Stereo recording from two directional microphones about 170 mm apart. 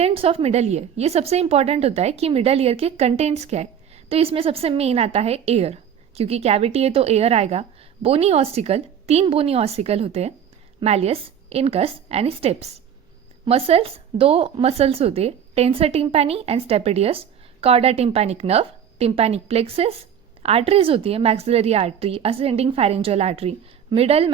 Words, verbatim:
Contents of middle ear, ये सबसे important होता है कि मिडल ईयर के कंटेंट्स क्या है। तो इसमें सबसे मेन आता है एयर, क्योंकि कैविटी है तो एयर आएगा। बोनी ऑस्टिकल, तीन बोनी ऑस्टिकल होते हैं, malleus, incus and steps. Muscles, दो मसल्स होते हैं, tensor टिम्पैनी and stapedius. Chorda tympanic nerve, tympanic plexus. Arteries होती है, maxillary artery, ascending pharyngeal artery, middle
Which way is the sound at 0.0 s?
35° right (ahead or behind).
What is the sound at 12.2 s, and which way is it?
Speech, 35° right (ahead or behind).